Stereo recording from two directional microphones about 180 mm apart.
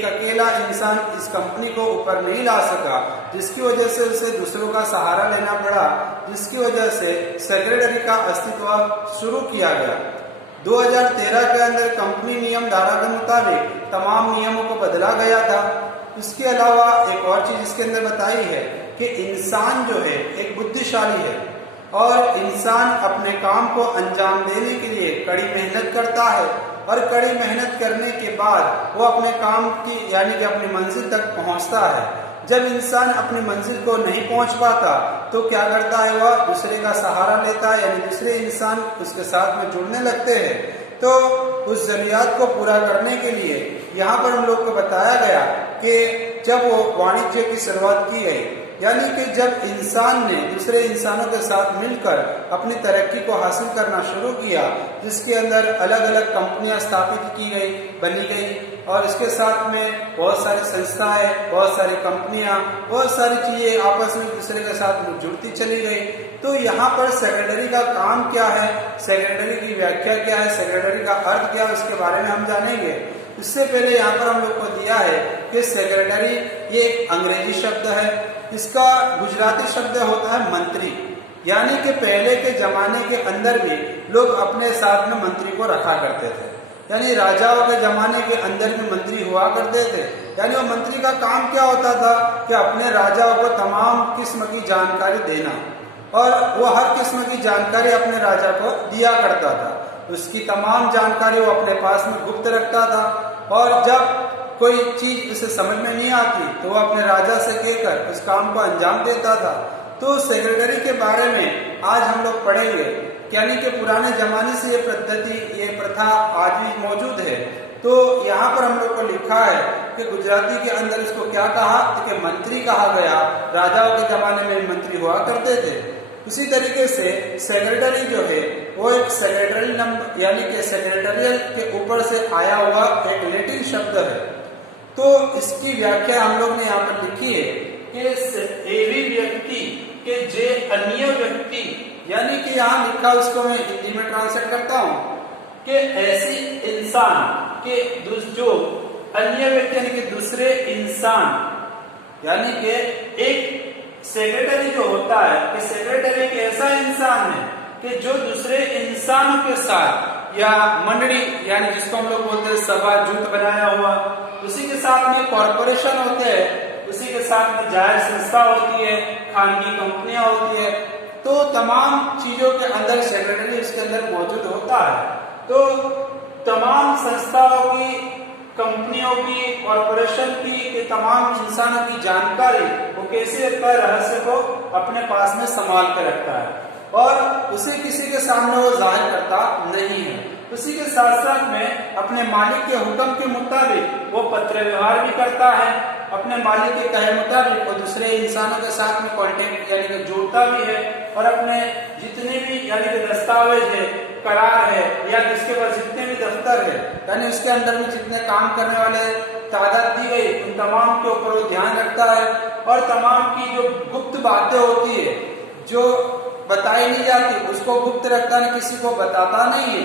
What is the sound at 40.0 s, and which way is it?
A man's voice, 20° right (ahead or behind).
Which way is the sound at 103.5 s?
20° right (ahead or behind).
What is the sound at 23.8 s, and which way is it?
A man's voice, 20° right (ahead or behind).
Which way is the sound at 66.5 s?
20° right (ahead or behind).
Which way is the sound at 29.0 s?
20° right (ahead or behind).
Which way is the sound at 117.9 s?
20° right (ahead or behind).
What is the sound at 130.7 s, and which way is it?
A man's voice, 20° right (ahead or behind).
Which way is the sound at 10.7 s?
20° right (ahead or behind).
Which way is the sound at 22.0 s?
20° right (ahead or behind).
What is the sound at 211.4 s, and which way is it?
A man's voice, 20° right (ahead or behind).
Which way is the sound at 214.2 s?
20° right (ahead or behind).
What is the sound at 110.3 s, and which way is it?
A man's voice, 20° right (ahead or behind).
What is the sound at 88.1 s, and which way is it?
A man's voice, 20° right (ahead or behind).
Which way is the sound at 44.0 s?
15° right (ahead or behind).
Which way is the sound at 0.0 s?
20° right (ahead or behind).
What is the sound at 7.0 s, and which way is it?
Speech, 20° right (ahead or behind).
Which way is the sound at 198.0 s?
20° right (ahead or behind).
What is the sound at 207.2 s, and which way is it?
A man's voice, 20° right (ahead or behind).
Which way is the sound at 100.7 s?
20° right (ahead or behind).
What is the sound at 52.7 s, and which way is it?
A man's voice, 20° right (ahead or behind).